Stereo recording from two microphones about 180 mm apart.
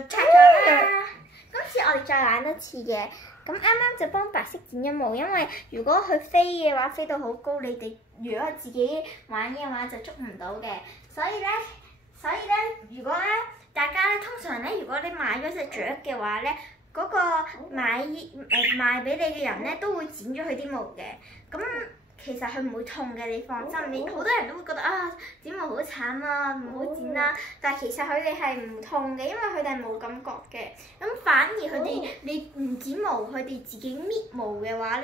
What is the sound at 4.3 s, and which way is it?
Speech, 55° left (ahead or behind).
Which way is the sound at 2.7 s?
15° left (ahead or behind).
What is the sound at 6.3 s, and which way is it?
A child's voice, 35° left (ahead or behind).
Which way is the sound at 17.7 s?
5° left (ahead or behind).